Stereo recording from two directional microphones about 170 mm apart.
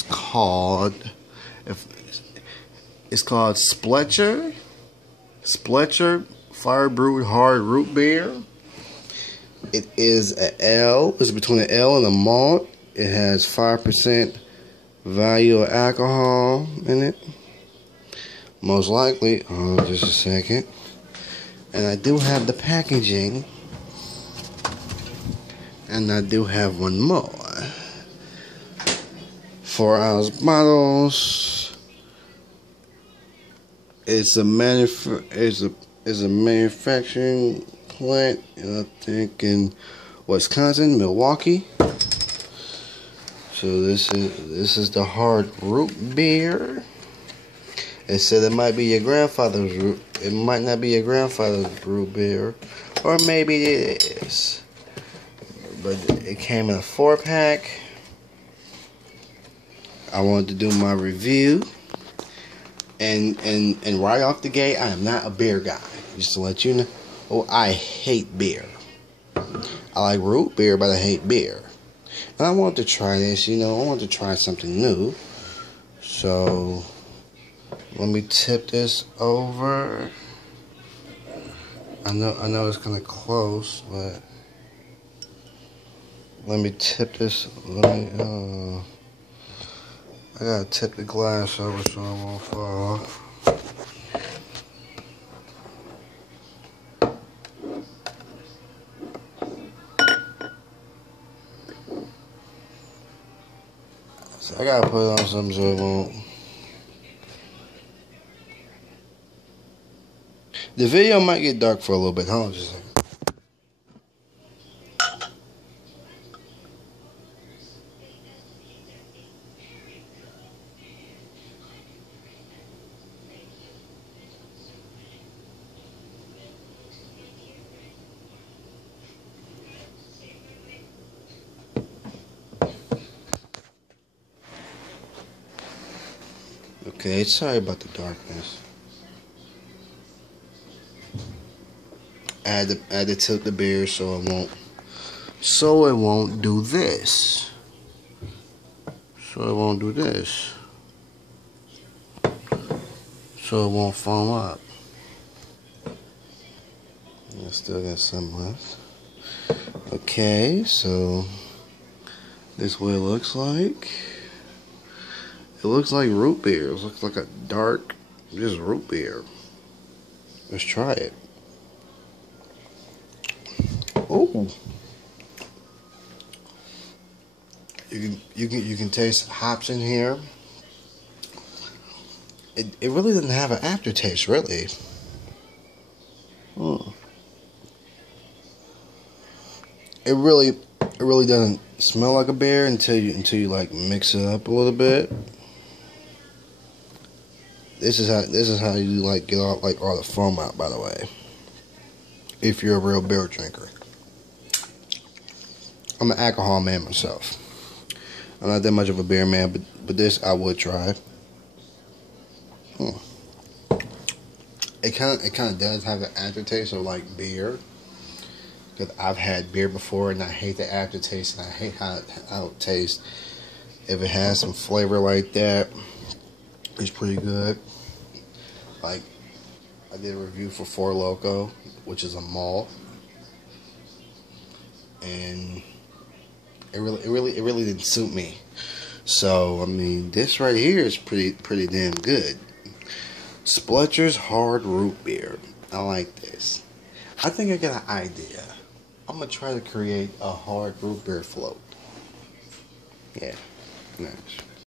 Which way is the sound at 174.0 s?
10° left (ahead or behind).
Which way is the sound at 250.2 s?
30° left (ahead or behind).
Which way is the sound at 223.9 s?
5° left (ahead or behind).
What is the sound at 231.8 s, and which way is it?
Speech, 15° left (ahead or behind).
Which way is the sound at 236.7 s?
20° left (ahead or behind).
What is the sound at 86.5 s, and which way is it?
Speech, centre (ahead or behind).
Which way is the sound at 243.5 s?
10° left (ahead or behind).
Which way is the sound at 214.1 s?
10° left (ahead or behind).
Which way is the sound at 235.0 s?
10° left (ahead or behind).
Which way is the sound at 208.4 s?
10° left (ahead or behind).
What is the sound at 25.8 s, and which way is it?
A man's voice, 5° left (ahead or behind).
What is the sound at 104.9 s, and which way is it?
Dishes, 30° right (ahead or behind).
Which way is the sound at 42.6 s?
5° left (ahead or behind).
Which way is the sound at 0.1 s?
5° left (ahead or behind).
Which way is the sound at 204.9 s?
30° left (ahead or behind).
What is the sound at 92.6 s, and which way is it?
Chopping, centre (ahead or behind).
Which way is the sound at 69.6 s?
5° left (ahead or behind).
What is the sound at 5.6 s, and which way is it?
Speech, 15° left (ahead or behind).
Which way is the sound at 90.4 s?
Centre (ahead or behind).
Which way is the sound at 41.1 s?
Centre (ahead or behind).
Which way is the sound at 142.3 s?
5° left (ahead or behind).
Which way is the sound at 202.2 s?
10° left (ahead or behind).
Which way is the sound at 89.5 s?
10° left (ahead or behind).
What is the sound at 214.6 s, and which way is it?
Speech, 10° left (ahead or behind).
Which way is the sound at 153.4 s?
10° left (ahead or behind).